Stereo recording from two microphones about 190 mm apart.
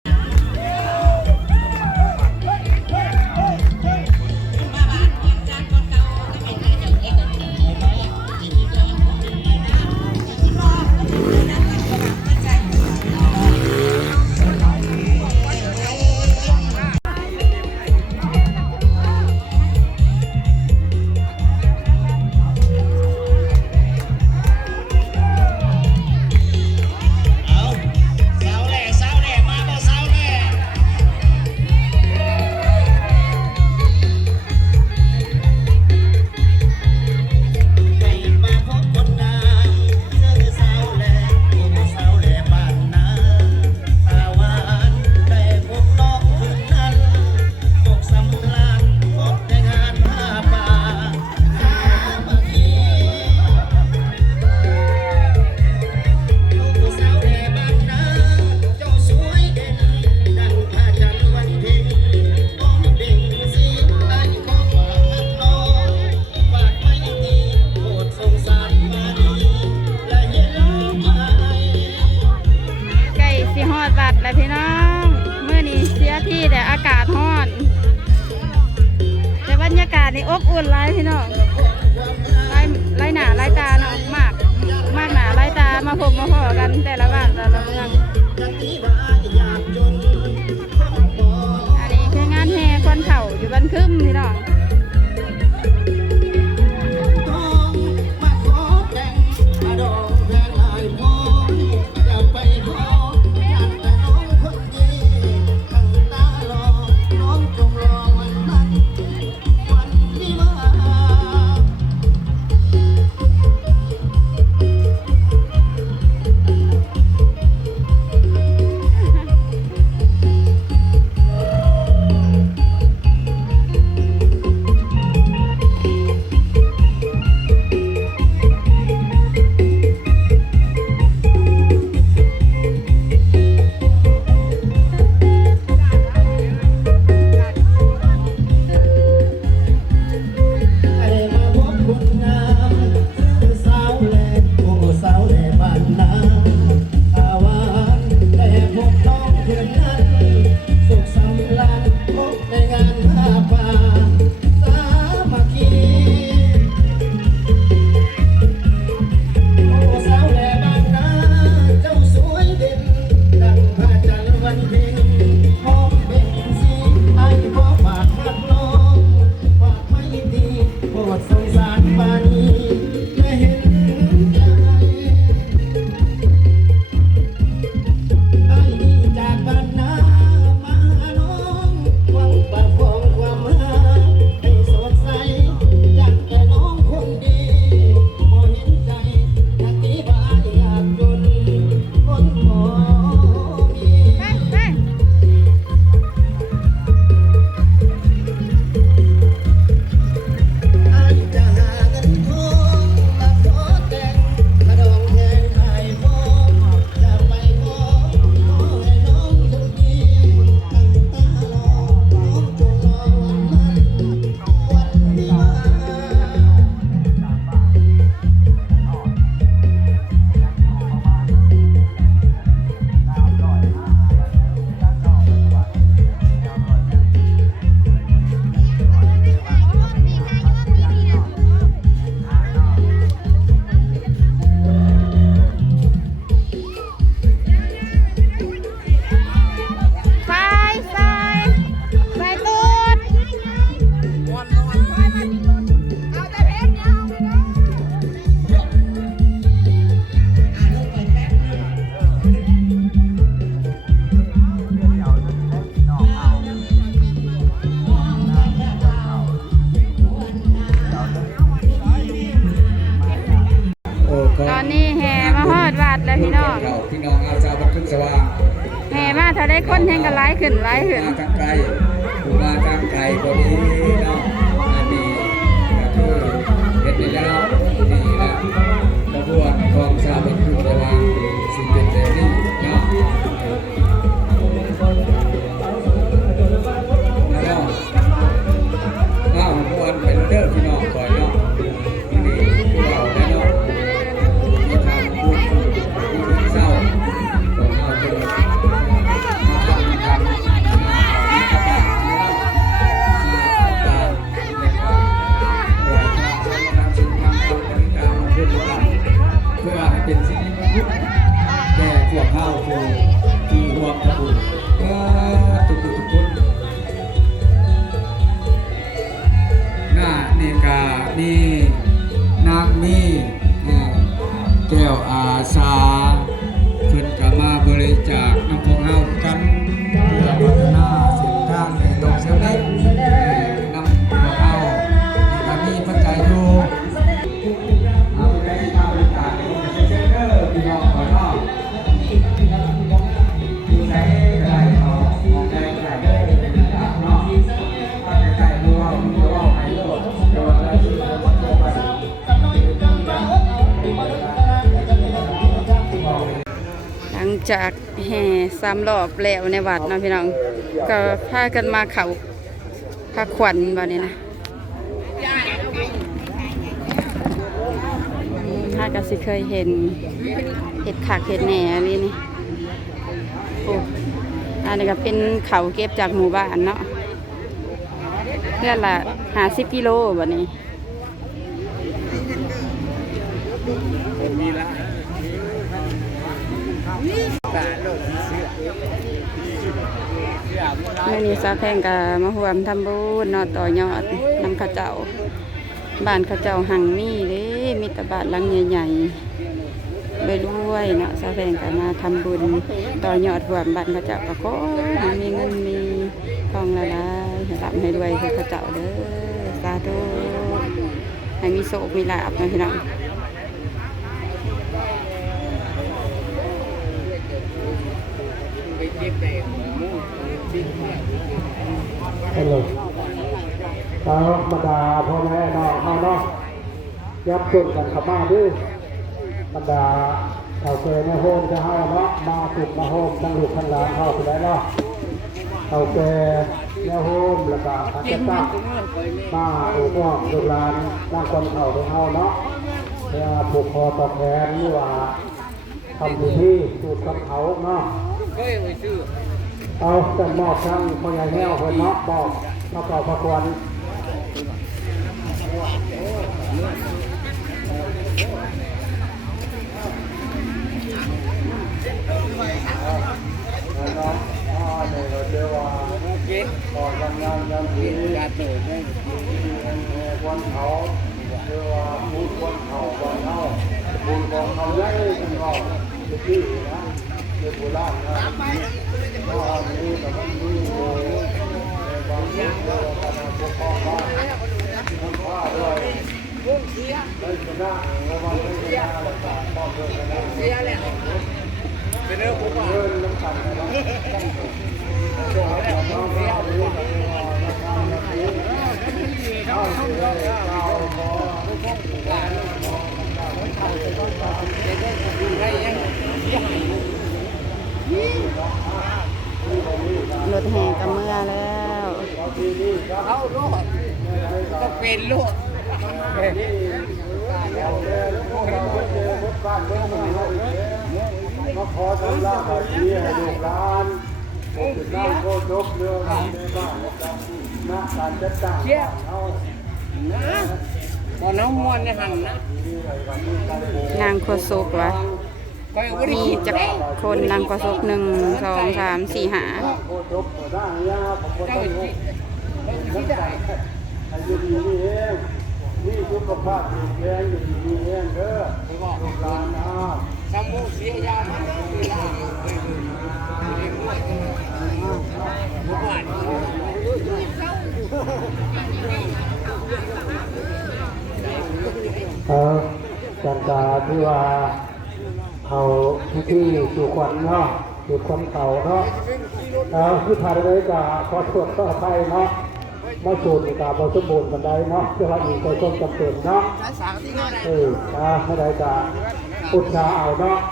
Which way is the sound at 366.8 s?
20° right (ahead or behind).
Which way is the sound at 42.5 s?
10° left (ahead or behind).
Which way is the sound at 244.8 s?
55° right (ahead or behind).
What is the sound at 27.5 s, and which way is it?
Music, centre (ahead or behind).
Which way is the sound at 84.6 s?
50° right (ahead or behind).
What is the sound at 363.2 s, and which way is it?
Speech, 5° left (ahead or behind).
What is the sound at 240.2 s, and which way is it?
Music, 10° right (ahead or behind).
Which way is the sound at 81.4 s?
55° right (ahead or behind).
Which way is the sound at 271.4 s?
50° left (ahead or behind).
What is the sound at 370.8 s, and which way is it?
Speech, centre (ahead or behind).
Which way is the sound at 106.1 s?
20° right (ahead or behind).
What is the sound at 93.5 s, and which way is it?
Music, centre (ahead or behind).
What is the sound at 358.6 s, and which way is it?
Speech, 5° left (ahead or behind).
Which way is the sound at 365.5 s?
5° right (ahead or behind).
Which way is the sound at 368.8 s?
10° left (ahead or behind).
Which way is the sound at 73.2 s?
5° right (ahead or behind).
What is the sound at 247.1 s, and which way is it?
Music, 65° right (ahead or behind).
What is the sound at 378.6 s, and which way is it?
Speech, 5° right (ahead or behind).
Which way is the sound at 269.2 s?
5° left (ahead or behind).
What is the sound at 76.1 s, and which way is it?
Music, centre (ahead or behind).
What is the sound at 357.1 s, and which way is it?
Speech, 5° left (ahead or behind).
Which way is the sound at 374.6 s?
5° left (ahead or behind).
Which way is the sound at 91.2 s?
40° right (ahead or behind).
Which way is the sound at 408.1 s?
55° right (ahead or behind).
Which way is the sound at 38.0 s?
5° left (ahead or behind).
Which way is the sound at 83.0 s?
Centre (ahead or behind).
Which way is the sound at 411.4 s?
Centre (ahead or behind).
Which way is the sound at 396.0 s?
Centre (ahead or behind).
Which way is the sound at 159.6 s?
40° right (ahead or behind).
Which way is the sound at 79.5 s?
Centre (ahead or behind).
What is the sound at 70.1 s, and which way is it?
Music, 35° right (ahead or behind).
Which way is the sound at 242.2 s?
15° left (ahead or behind).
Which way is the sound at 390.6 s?
35° right (ahead or behind).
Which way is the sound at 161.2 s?
60° right (ahead or behind).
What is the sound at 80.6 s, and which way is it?
Speech, 10° right (ahead or behind).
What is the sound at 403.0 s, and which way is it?
Speech, centre (ahead or behind).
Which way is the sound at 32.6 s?
25° left (ahead or behind).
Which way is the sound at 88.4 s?
40° right (ahead or behind).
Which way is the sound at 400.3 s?
Centre (ahead or behind).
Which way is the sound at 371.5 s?
Centre (ahead or behind).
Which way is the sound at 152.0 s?
45° right (ahead or behind).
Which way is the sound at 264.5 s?
Centre (ahead or behind).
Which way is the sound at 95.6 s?
50° right (ahead or behind).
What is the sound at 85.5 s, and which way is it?
Music, centre (ahead or behind).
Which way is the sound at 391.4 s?
10° left (ahead or behind).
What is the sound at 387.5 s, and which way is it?
Speech, 45° right (ahead or behind).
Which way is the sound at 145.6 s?
45° right (ahead or behind).